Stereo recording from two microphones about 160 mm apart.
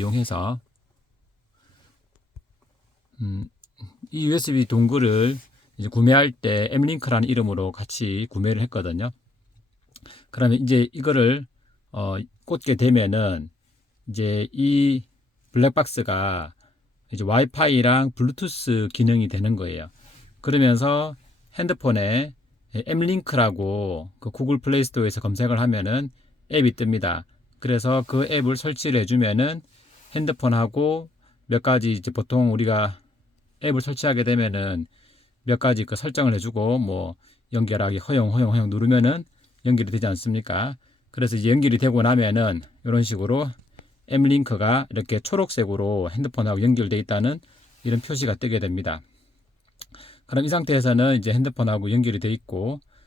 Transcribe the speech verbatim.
이용해서 음, 이 유에스비 동글을 이제 구매할 때 엠링크라는 이름으로 같이 구매를 했거든요. 그러면 이제 이거를 어, 꽂게 되면은 이제 이 블랙박스가 이제 와이파이랑 블루투스 기능이 되는 거예요. 그러면서 핸드폰에 엠링크라고 그 구글 플레이 스토어에서 검색을 하면은 앱이 뜹니다. 그래서 그 앱을 설치를 해주면은 핸드폰하고 몇 가지 이제 보통 우리가 앱을 설치하게 되면은 몇 가지 그 설정을 해주고 뭐 연결하기 허용 허용 허용 누르면은 연결이 되지 않습니까? 그래서 이제 연결이 되고 나면은 이런 식으로 엠링크가 이렇게 초록색으로 핸드폰하고 연결되어 있다는 이런 표시가 뜨게 됩니다. 그럼 이 상태에서는 이제 핸드폰하고 연결이 되어 있고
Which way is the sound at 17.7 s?
40° left (ahead or behind).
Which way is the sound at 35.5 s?
35° left (ahead or behind).